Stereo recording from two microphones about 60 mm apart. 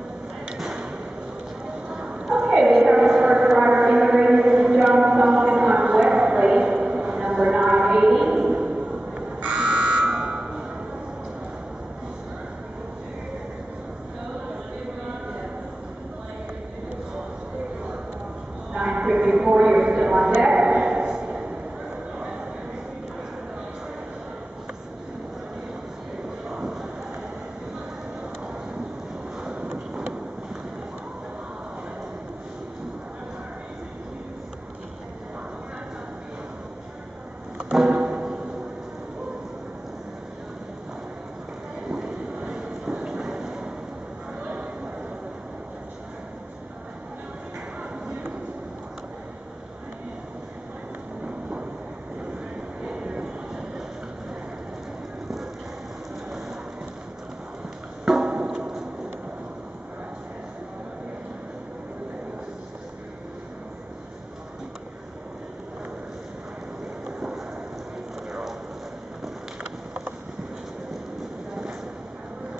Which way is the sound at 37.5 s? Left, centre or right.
Centre.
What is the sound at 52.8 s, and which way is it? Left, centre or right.
Vehicle, centre.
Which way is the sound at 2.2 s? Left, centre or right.
Centre.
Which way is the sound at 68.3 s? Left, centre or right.
Centre.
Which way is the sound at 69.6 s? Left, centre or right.
Centre.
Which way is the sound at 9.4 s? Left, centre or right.
Centre.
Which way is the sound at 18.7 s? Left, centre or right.
Centre.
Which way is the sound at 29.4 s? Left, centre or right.
Centre.